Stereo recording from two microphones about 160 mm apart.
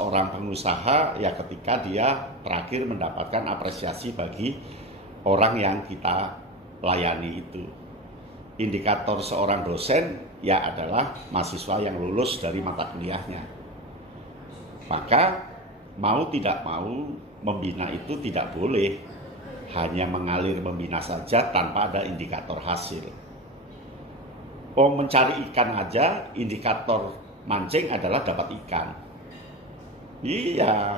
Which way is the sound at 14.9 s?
40° right (ahead or behind).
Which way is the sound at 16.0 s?
40° right (ahead or behind).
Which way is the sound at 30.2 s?
40° right (ahead or behind).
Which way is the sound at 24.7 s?
40° right (ahead or behind).